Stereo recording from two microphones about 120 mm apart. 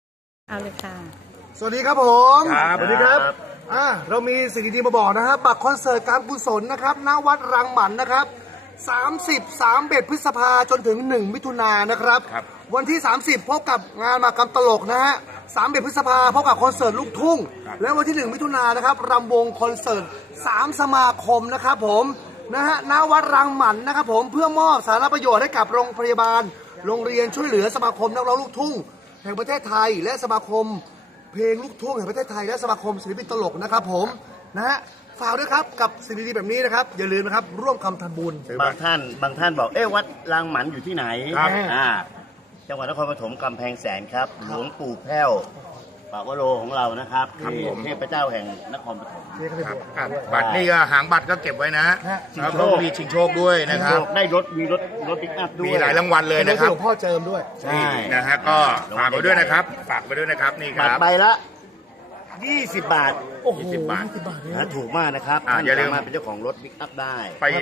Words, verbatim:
เอาเลยค่ะสวัสดีครับผมสวัสดีครับอ่าเรามีสิ่งดีๆมาบอกนะครับบัตรคอนเสิร์ตการกุศลนะครับณวัดรังหมันนะครับสามสิบ สามสิบเอ็ดพฤษภาจนถึงหนึ่งมิถุนายนนะครับวันที่สามสิบพบกับงานมหกรรมตลกนะฮะสามสิบเอ็ดพฤษภาพบกับคอนเสิร์ตลูกทุ่งแล้ววันที่หนึ่งมิถุนายนนะครับรำวงคอนเสิร์ตสามสมาคมนะครับผมนะฮะณวัดรังหมันนะครับผมเพื่อมอบสาธารณประโยชน์ให้กับโรงพยาบาลโรงเรียนช่วยเหลือสมาคมนักร้องลูกทุ่งแห่งประเทศไทยและสมาคมเพลงลูกทุ่งแห่งประเทศไทยและสมาคมศิลปินตลกนะครับผมนะฮะฝากด้วยครับกับสิ่งดีๆแบบนี้นะครับอย่าลืมนะครับร่วมคำทำบุญบางท่านบางท่านบอกเอ๊ะวัดรังหมันอยู่ที่ไหนอ่าจังหวัดนครปฐมกำแพงแสนครับหลวงปู่แพ้วปากวโรของเรานะครับเทพเจ้าแห่งนครปฐมบัตรนี่ก็หางบัตรก็เก็บไว้นะแล้วก็มีชิงโชคด้วยนะครับได้รถมีรถรถปิกอัพด้วยมีหลายรางวัลเลยนะครับหลวงพ่อเจิมด้วยใช่นะฮะก็ฝากไปด้วยนะครับฝากไปด้วยนะครับนี่ครับบัตรใบละยี่สิบบาทโอ้โหยี่สิบบาทถูกมากนะครับอย่าลืมมาเป็นเจ้าของรถปิกอัพได้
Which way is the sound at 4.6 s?
25° right (ahead or behind).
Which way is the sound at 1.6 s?
25° right (ahead or behind).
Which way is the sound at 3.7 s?
30° right (ahead or behind).